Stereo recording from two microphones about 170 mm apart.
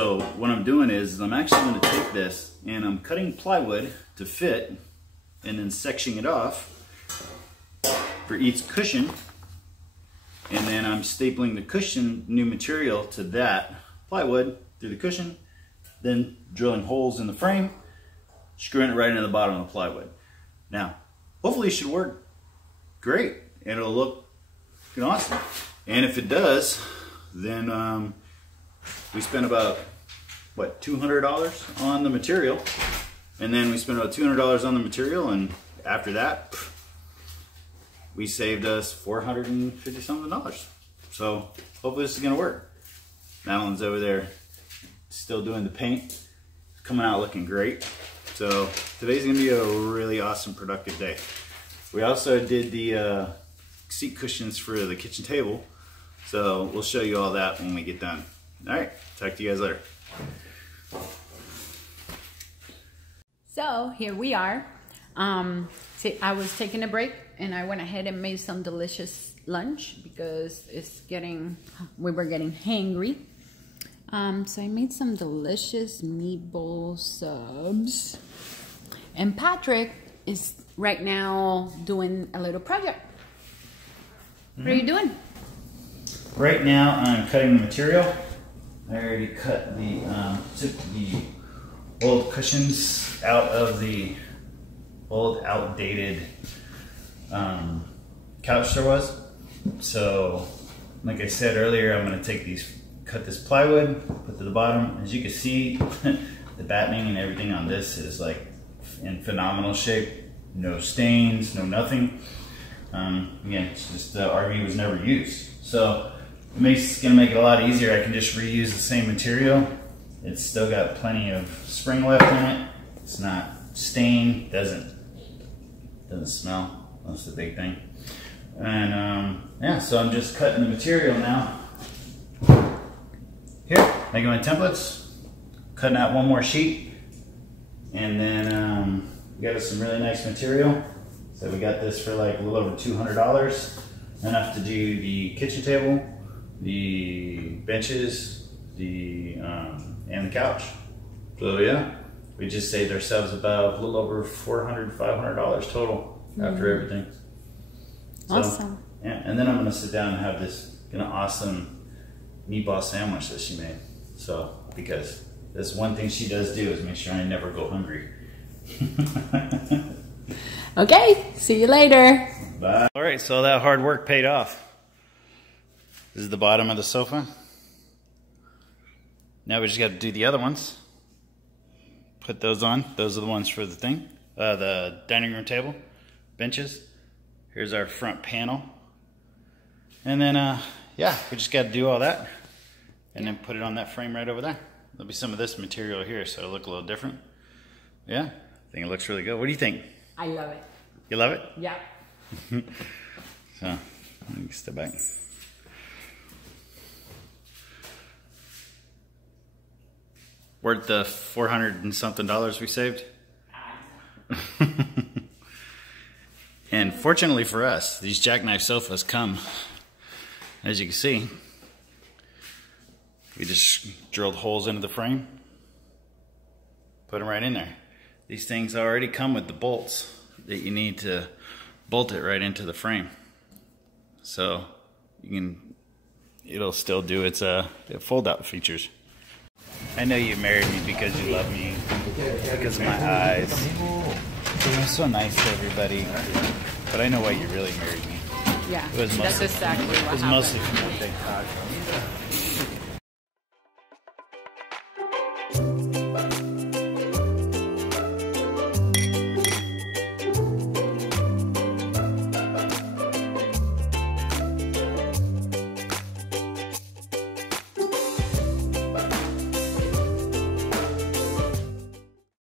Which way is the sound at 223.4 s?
15° left (ahead or behind).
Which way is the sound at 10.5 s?
5° left (ahead or behind).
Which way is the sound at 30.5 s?
5° right (ahead or behind).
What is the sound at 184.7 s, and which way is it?
A man's voice, centre (ahead or behind).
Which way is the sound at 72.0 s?
25° left (ahead or behind).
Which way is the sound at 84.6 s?
90° left.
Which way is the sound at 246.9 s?
15° left (ahead or behind).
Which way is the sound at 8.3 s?
5° left (ahead or behind).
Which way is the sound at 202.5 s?
15° left (ahead or behind).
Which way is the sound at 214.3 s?
5° left (ahead or behind).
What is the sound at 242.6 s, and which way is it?
Speech, 10° left (ahead or behind).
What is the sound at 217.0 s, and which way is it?
Speech, 20° left (ahead or behind).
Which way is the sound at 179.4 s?
25° left (ahead or behind).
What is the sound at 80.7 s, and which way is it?
Speech, 10° left (ahead or behind).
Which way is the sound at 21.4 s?
Centre (ahead or behind).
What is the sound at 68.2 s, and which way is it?
A woman's voice, 10° left (ahead or behind).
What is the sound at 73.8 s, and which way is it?
Speech, 55° left (ahead or behind).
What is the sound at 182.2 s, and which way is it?
Speech, 10° left (ahead or behind).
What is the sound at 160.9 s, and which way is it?
A man's voice, centre (ahead or behind).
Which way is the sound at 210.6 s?
Centre (ahead or behind).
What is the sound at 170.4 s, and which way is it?
A woman's voice, 25° left (ahead or behind).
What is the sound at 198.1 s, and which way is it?
Speech, 10° left (ahead or behind).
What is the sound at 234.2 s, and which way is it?
Speech, centre (ahead or behind).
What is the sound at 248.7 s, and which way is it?
Speech, 15° left (ahead or behind).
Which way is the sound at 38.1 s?
Centre (ahead or behind).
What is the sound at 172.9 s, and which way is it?
A man's voice, 5° left (ahead or behind).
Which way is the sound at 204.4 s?
15° left (ahead or behind).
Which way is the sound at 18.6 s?
10° left (ahead or behind).